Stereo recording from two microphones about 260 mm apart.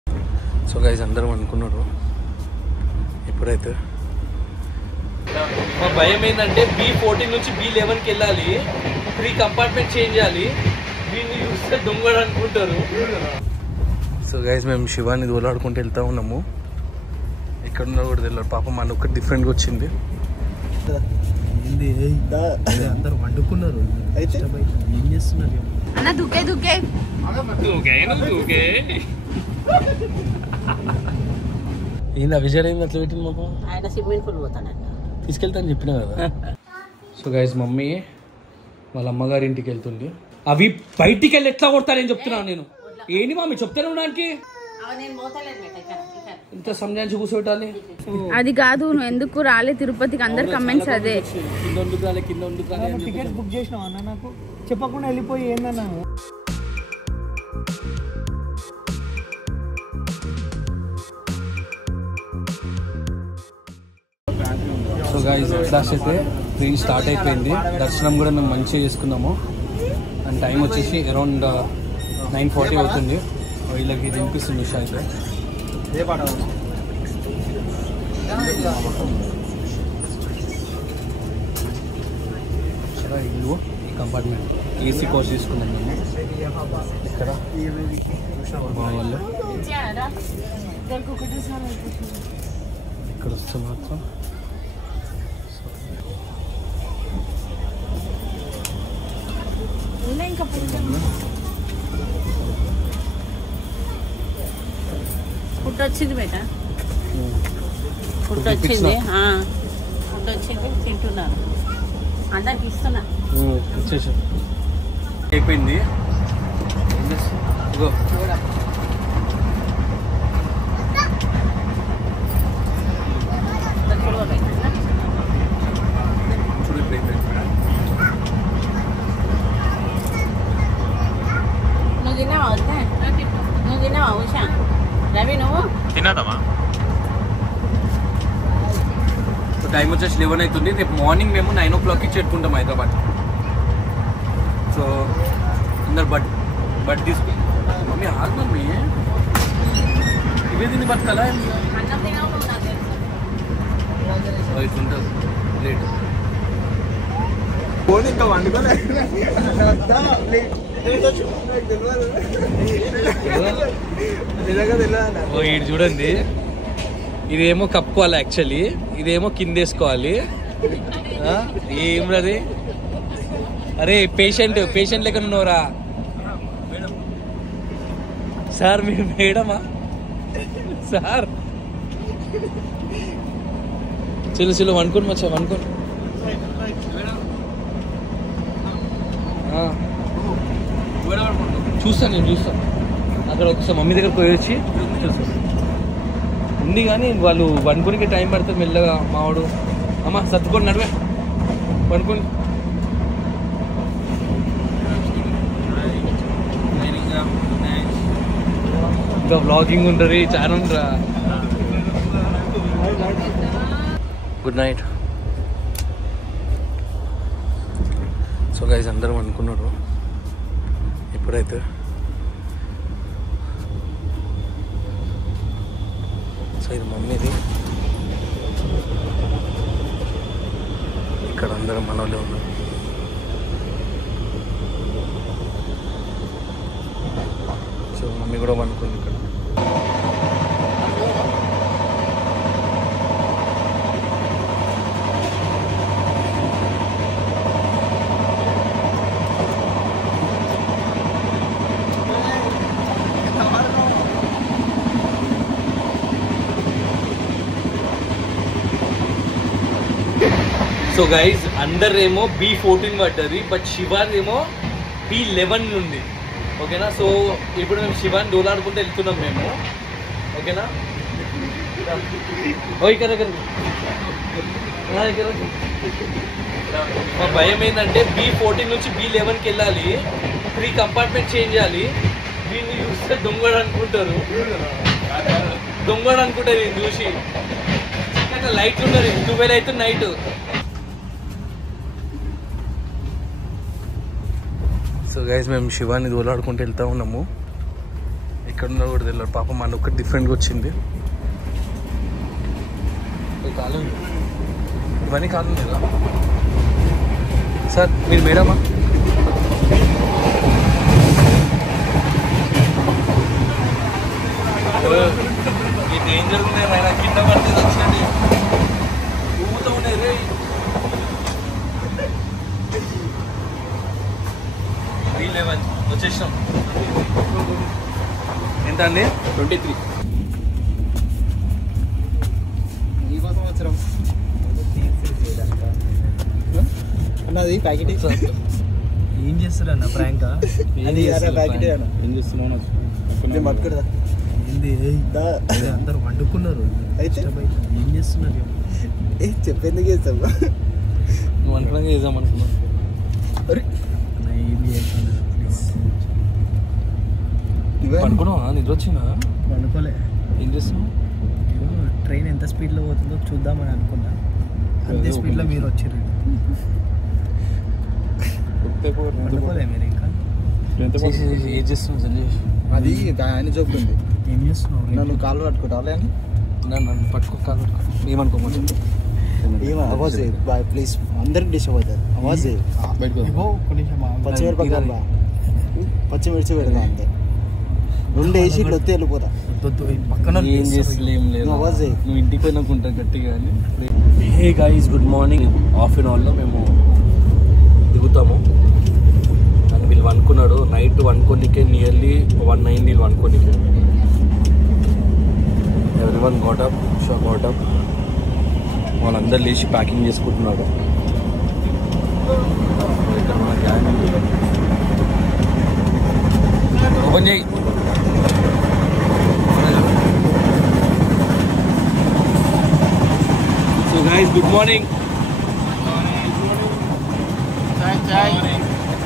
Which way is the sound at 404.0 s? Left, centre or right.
Centre.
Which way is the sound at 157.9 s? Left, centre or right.
Centre.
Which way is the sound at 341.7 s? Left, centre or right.
Right.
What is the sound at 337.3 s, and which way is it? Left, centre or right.
Speech, right.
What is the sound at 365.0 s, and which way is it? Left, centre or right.
Speech, right.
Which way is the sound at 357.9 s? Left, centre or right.
Right.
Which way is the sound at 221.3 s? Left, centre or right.
Centre.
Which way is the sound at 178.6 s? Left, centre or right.
Centre.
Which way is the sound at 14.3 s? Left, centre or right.
Centre.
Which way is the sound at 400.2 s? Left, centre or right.
Right.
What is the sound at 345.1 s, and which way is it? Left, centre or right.
Speech, right.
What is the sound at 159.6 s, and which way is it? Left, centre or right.
Speech, left.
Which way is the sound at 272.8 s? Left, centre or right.
Centre.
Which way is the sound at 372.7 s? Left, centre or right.
Right.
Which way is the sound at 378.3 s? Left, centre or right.
Centre.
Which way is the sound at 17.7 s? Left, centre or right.
Centre.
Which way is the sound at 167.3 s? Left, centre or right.
Centre.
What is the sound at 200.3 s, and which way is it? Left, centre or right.
Speech, left.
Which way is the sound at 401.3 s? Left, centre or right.
Centre.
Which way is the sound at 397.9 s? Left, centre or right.
Right.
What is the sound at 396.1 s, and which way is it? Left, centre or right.
Speech, right.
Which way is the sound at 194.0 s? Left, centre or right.
Centre.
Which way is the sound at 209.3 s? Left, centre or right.
Centre.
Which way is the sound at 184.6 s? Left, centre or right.
Centre.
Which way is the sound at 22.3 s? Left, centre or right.
Right.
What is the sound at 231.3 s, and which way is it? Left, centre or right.
Speech, centre.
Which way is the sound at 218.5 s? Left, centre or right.
Centre.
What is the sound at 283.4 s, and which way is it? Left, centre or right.
Speech, centre.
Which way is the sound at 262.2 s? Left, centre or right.
Centre.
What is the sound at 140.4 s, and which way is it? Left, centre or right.
Speech, centre.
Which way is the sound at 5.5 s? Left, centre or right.
Centre.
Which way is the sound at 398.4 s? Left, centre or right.
Centre.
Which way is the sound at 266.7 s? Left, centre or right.
Centre.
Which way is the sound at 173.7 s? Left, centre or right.
Centre.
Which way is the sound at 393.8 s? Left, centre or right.
Centre.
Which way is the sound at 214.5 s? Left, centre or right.
Centre.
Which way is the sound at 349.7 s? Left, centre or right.
Centre.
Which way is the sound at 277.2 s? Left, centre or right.
Centre.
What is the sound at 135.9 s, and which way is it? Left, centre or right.
Vehicle, centre.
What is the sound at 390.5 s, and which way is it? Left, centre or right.
Speech, right.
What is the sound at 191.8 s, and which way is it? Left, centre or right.
Speech, centre.